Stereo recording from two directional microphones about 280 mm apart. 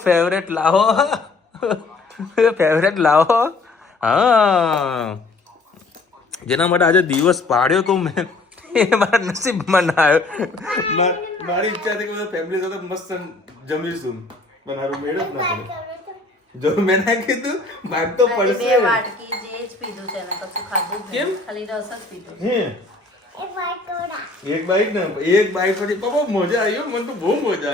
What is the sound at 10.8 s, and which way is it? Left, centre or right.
A child's voice, left.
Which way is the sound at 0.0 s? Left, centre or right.
Centre.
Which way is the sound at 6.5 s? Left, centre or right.
Centre.